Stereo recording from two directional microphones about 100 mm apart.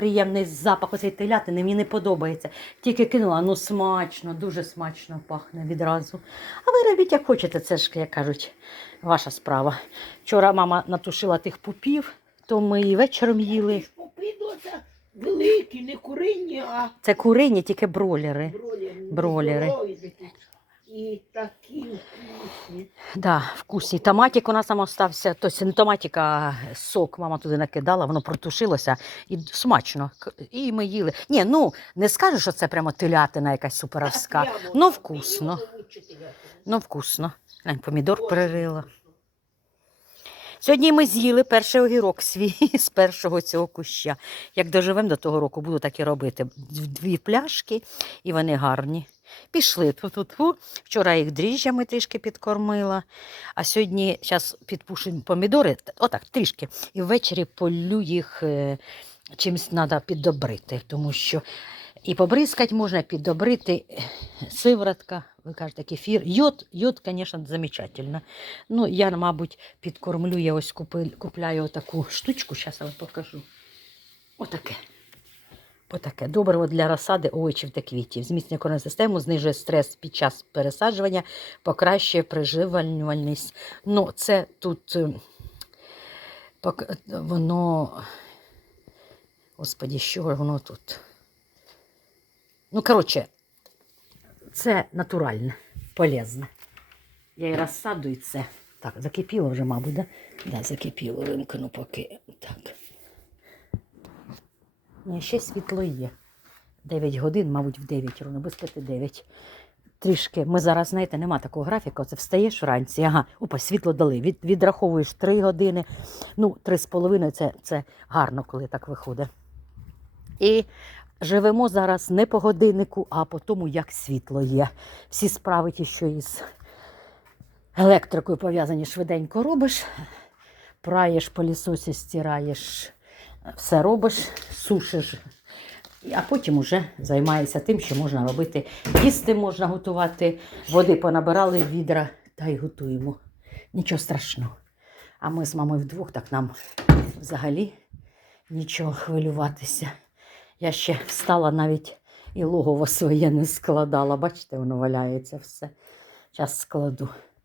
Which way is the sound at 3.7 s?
25° right (ahead or behind).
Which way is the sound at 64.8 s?
70° right (ahead or behind).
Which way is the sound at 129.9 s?
90° right.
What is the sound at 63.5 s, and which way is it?
Speech, 50° right (ahead or behind).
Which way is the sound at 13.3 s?
25° right (ahead or behind).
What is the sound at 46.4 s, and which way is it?
Speech, 30° right (ahead or behind).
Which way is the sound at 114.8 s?
30° right (ahead or behind).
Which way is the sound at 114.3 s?
65° right (ahead or behind).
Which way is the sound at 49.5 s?
40° right (ahead or behind).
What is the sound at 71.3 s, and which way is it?
Speech, 70° right (ahead or behind).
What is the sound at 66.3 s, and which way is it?
Speech, 50° right (ahead or behind).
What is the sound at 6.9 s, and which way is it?
Speech, 25° right (ahead or behind).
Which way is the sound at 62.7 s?
25° right (ahead or behind).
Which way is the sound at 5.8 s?
55° right (ahead or behind).